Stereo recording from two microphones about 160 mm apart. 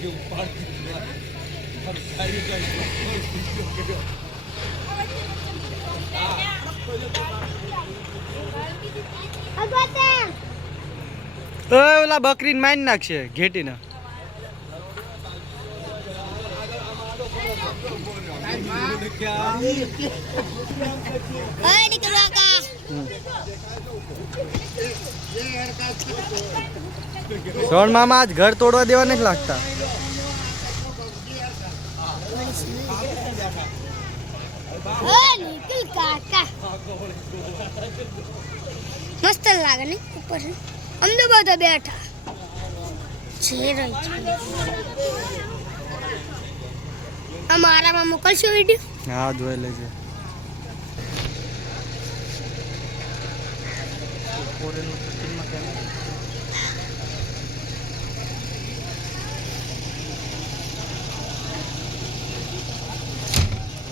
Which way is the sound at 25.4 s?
60° left (ahead or behind).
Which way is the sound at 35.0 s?
35° right (ahead or behind).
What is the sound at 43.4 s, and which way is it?
A woman's voice, 90° right.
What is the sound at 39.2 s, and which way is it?
Speech, 60° right (ahead or behind).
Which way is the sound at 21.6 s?
45° right (ahead or behind).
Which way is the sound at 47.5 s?
90° right.